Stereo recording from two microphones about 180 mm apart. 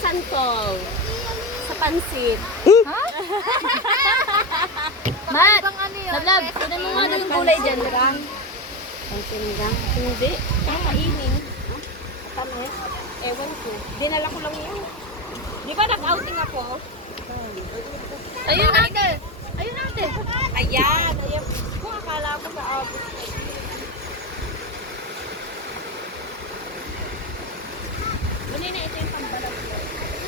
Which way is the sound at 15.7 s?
35° right (ahead or behind).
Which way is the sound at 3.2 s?
20° right (ahead or behind).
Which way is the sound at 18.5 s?
65° right (ahead or behind).